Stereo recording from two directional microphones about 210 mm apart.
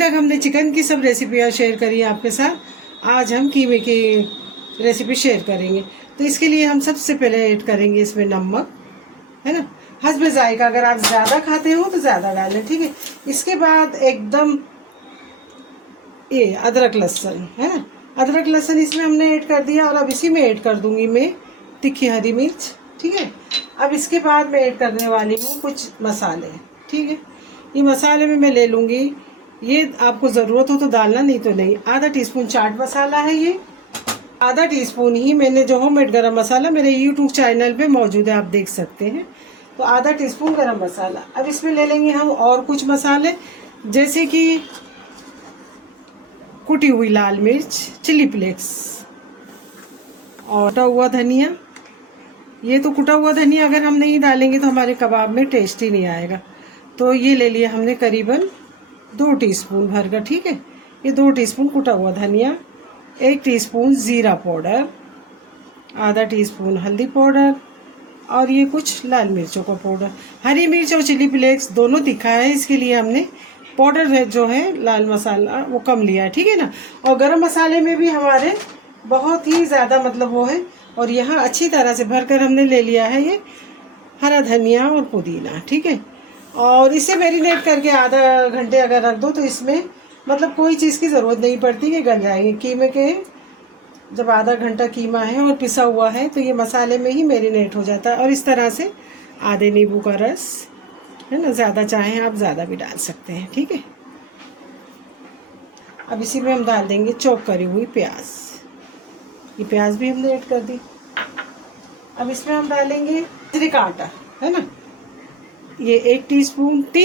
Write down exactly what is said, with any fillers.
तक हमने चिकन की सब रेसिपियाँ शेयर करी हैं आपके साथ। आज हम कीमे की रेसिपी शेयर करेंगे। तो इसके लिए हम सबसे पहले ऐड करेंगे इसमें नमक, है ना, हस्ब जायका। अगर आप ज़्यादा खाते हो तो ज़्यादा डालें, ठीक है। इसके बाद एकदम ये अदरक लहसुन, है ना, अदरक लहसुन इसमें हमने ऐड कर दिया। और अब इसी में ऐड कर दूंगी मैं तीखी हरी मिर्च, ठीक है। अब इसके बाद मैं ऐड करने वाली हूँ कुछ मसाले, ठीक है। ये मसाले में मैं ले लूँगी, ये आपको ज़रूरत हो तो डालना, नहीं तो नहीं। आधा टीस्पून चाट मसाला है ये, आधा टीस्पून ही मैंने जो होममेड गरम मसाला मेरे यूट्यूब चैनल पे मौजूद है, आप देख सकते हैं। तो आधा टीस्पून गरम मसाला। अब इसमें ले लेंगे हम और कुछ मसाले, जैसे कि कुटी हुई लाल मिर्च, चिली फ्लेक्स, और कुटा हुआ धनिया। ये तो कुटा हुआ धनिया अगर हम नहीं डालेंगे तो हमारे कबाब में टेस्ट ही नहीं आएगा। तो ये ले लिया हमने करीबन दो टीस्पून भर का, ठीक है। ये दो टीस्पून कुटा हुआ धनिया, एक टीस्पून ज़ीरा पाउडर, आधा टीस्पून हल्दी पाउडर, और ये कुछ लाल मिर्चों का पाउडर। हरी मिर्च और चिली फ्लेक्स दोनों तीखा है, इसके लिए हमने पाउडर जो है लाल मसाला वो कम लिया है, ठीक है ना। और गरम मसाले में भी हमारे बहुत ही ज़्यादा मतलब वो है। और यहाँ अच्छी तरह से भरकर हमने ले लिया है ये हरा धनिया और पुदीना, ठीक है। और इसे मैरिनेट करके आधा घंटे अगर रख दो तो इसमें मतलब कोई चीज़ की ज़रूरत नहीं पड़ती कि गल जाएंगे कीमे के। जब आधा घंटा कीमा है और पिसा हुआ है तो ये मसाले में ही मैरिनेट हो जाता है। और इस तरह से आधे नींबू का रस, है ना, ज़्यादा चाहें आप ज़्यादा भी डाल सकते हैं, ठीक है। अब इसी में हम डाल देंगे चॉप करी हुई प्याज, ये प्याज भी हमने ऐड कर दी। अब इसमें हम डालेंगे बाजरे का आटा, है ना, ये एक टीस्पून, तीन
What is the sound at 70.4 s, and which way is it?
Speech, 50° right (ahead or behind).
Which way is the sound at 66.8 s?
55° right (ahead or behind).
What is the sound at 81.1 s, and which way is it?
Speech, 50° right (ahead or behind).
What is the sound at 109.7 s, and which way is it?
A woman's voice, 50° right (ahead or behind).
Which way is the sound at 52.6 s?
50° right (ahead or behind).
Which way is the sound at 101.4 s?
45° right (ahead or behind).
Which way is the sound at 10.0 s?
50° right (ahead or behind).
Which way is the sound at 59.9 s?
50° right (ahead or behind).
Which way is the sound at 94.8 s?
50° right (ahead or behind).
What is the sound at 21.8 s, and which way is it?
Speech, 50° right (ahead or behind).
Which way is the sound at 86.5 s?
50° right (ahead or behind).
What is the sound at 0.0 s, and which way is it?
Speech, 50° right (ahead or behind).